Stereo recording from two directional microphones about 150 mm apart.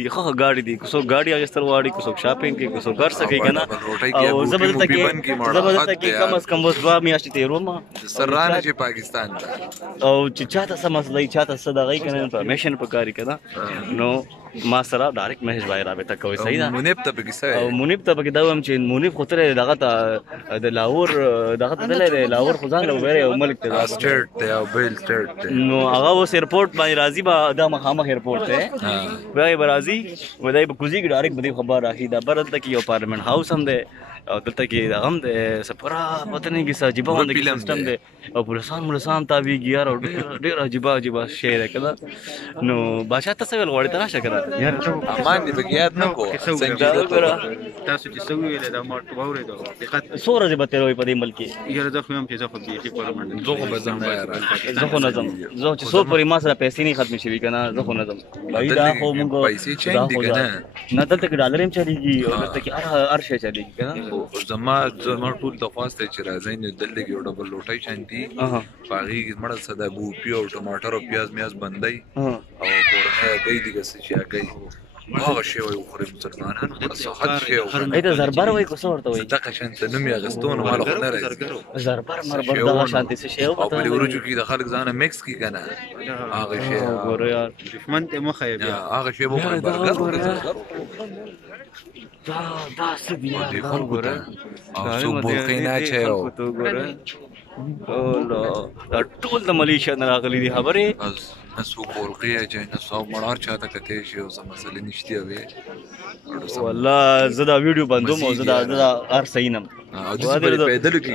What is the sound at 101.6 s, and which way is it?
Speech, 20° right (ahead or behind).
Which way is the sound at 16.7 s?
20° right (ahead or behind).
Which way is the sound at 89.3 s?
10° left (ahead or behind).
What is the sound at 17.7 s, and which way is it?
Speech, 5° right (ahead or behind).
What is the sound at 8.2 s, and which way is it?
Speech, 25° right (ahead or behind).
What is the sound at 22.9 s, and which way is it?
Speech, 5° right (ahead or behind).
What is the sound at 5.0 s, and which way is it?
Speech, 20° right (ahead or behind).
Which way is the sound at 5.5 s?
Centre (ahead or behind).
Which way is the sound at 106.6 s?
Centre (ahead or behind).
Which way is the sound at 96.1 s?
10° left (ahead or behind).